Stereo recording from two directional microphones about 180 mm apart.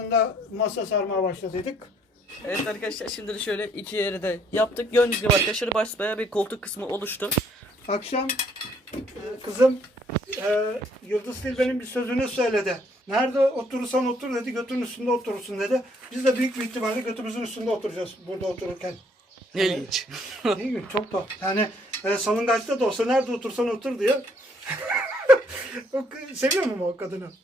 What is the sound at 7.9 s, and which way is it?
Cutlery, 40° left (ahead or behind).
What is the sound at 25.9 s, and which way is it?
Speech, 15° right (ahead or behind).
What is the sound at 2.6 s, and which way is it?
Speech, 5° left (ahead or behind).